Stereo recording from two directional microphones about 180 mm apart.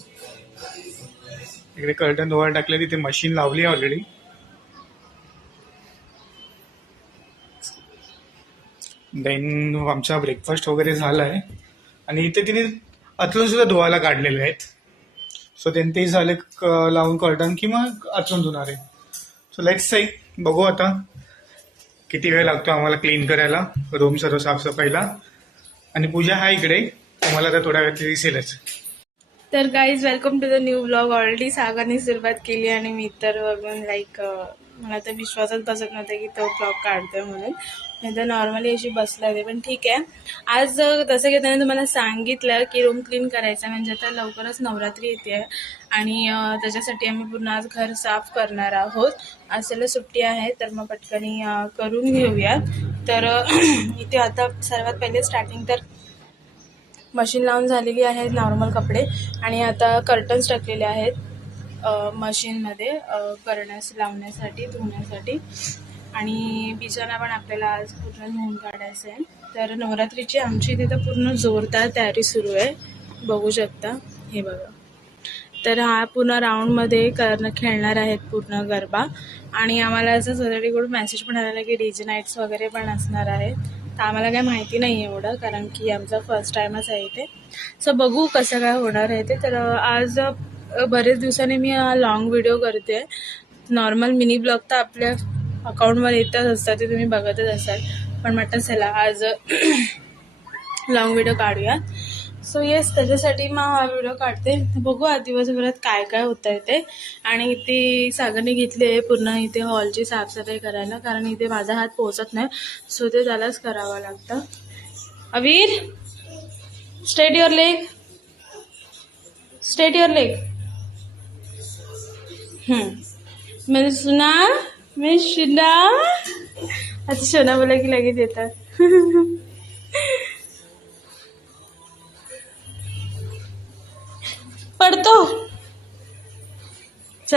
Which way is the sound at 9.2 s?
5° left (ahead or behind).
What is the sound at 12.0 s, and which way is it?
A man's voice, 15° right (ahead or behind).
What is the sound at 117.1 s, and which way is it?
A woman's voice, 5° left (ahead or behind).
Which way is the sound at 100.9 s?
Centre (ahead or behind).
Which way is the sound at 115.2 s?
10° left (ahead or behind).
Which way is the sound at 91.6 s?
5° left (ahead or behind).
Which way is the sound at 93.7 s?
5° left (ahead or behind).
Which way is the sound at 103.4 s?
15° left (ahead or behind).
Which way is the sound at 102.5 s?
30° left (ahead or behind).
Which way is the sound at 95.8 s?
10° left (ahead or behind).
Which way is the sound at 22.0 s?
5° left (ahead or behind).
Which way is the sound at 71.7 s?
5° left (ahead or behind).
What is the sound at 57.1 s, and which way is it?
A woman's voice, centre (ahead or behind).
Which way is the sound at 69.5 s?
Centre (ahead or behind).